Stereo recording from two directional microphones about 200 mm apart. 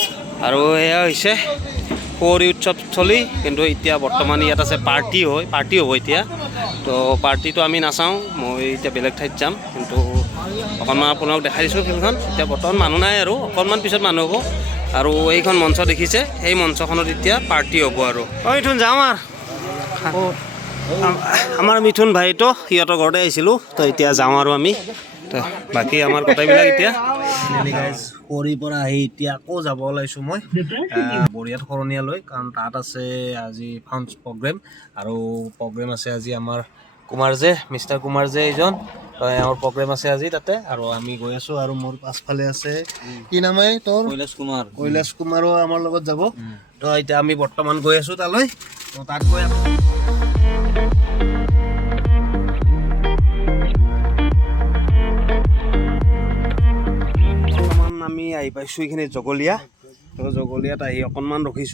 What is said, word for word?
আৰু এয়া হৈছে কুঁৱৰী উৎসৱস্থলী, কিন্তু এতিয়া বৰ্তমান ইয়াত আছে পাৰ্টি হয় পাৰ্টি হ'ব এতিয়া। তো পাৰ্টিটো আমি নাচাওঁ, মই এতিয়া বেলেগ ঠাইত যাম, কিন্তু অকণমান আপোনাক দেখাই দিছোঁ ফিল্ডখন। এতিয়া বৰ্তমান মানুহ নাই আৰু অকণমান পিছত মানুহ হ'ব। আৰু এইখন মঞ্চ দেখিছে, সেই মঞ্চখনত এতিয়া পাৰ্টি হ'ব আৰু। অঁ মিথুন যাওঁ আৰু আমাৰ মিথুন ভাইটো সিহঁতৰ ঘৰতে আহিছিলোঁ, তো এতিয়া যাওঁ আৰু আমি। তো বাকী আমাৰ কথাবিলাক এতিয়া কুঁৱৰীৰ পৰা আহি এতিয়া আকৌ যাব ওলাইছোঁ মই বৰিয়াত শৰণীয়ালৈ, কাৰণ তাত আছে আজি ফাউন্স প্ৰগ্ৰেম। আৰু প্ৰগ্ৰেম আছে আজি আমাৰ কুমাৰ যে মিষ্টাৰ কুমাৰ যে এইজন, তো এওঁৰ প্ৰগ্ৰেম আছে আজি তাতে। আৰু আমি গৈ আছোঁ, আৰু মোৰ পাছফালে আছে কি নামে তোৰ কৈলাশ কুমাৰ কৈলাশ কুমাৰো আমাৰ লগত যাব। তো এতিয়া আমি বৰ্তমান গৈ আছোঁ তালৈ। তো তাত গৈ আমি আহি পাইছোঁ এইখিনি জগলীয়া। তো জগলীয়াত আহি অকণমান ৰখিছোঁ।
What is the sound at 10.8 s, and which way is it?
A man's voice, centre (ahead or behind).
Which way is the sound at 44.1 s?
20° right (ahead or behind).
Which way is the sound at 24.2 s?
10° right (ahead or behind).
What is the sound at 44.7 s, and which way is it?
Speech, 55° right (ahead or behind).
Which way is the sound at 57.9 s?
15° right (ahead or behind).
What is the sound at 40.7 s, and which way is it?
Speech, 50° right (ahead or behind).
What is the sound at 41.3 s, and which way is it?
Speech, 30° right (ahead or behind).